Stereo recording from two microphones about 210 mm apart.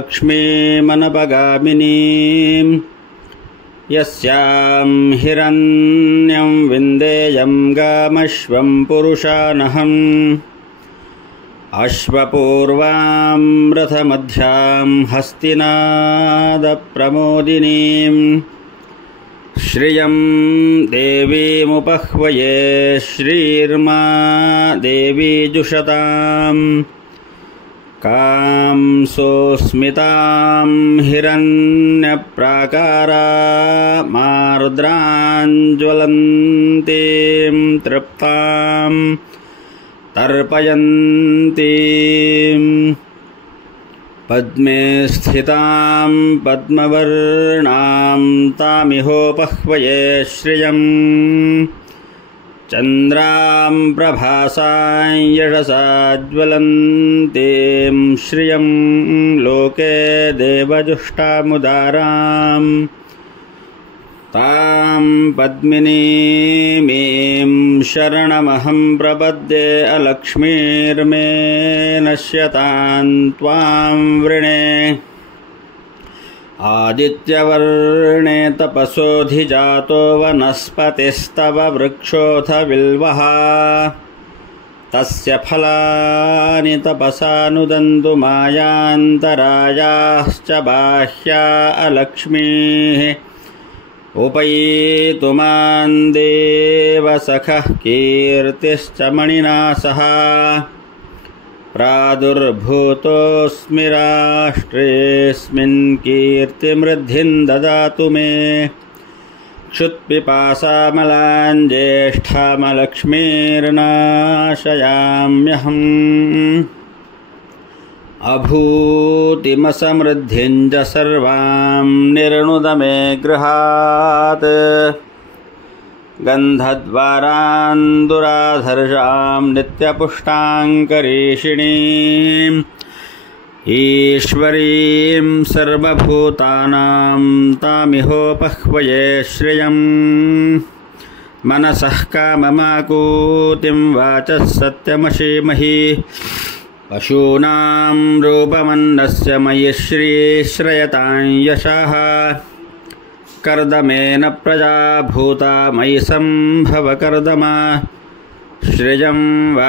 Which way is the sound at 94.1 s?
50° left (ahead or behind).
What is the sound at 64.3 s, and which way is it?
Mantra, 55° left (ahead or behind).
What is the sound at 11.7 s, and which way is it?
Mantra, 50° left (ahead or behind).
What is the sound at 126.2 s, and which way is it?
Mantra, 35° left (ahead or behind).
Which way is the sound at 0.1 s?
50° left (ahead or behind).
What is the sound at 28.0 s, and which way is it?
Mantra, 55° left (ahead or behind).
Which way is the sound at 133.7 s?
60° left (ahead or behind).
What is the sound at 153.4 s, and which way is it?
Mantra, 50° left (ahead or behind).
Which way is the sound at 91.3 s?
50° left (ahead or behind).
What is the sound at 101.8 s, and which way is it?
Mantra, 50° left (ahead or behind).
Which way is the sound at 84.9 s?
50° left (ahead or behind).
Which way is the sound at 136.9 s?
55° left (ahead or behind).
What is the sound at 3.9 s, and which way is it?
Mantra, 45° left (ahead or behind).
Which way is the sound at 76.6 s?
55° left (ahead or behind).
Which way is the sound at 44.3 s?
50° left (ahead or behind).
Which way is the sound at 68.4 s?
50° left (ahead or behind).